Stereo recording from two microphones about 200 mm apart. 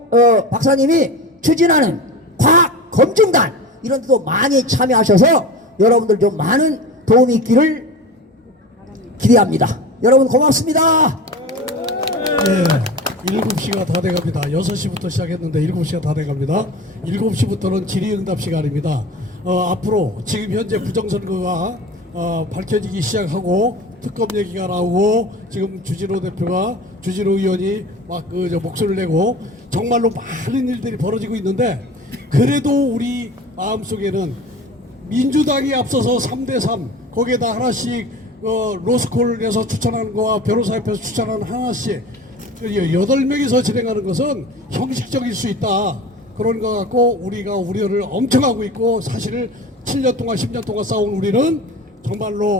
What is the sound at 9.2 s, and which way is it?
Speech, 40° right (ahead or behind).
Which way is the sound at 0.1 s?
40° right (ahead or behind).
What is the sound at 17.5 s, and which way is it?
A man's voice, 40° right (ahead or behind).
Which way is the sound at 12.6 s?
25° right (ahead or behind).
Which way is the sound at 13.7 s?
40° right (ahead or behind).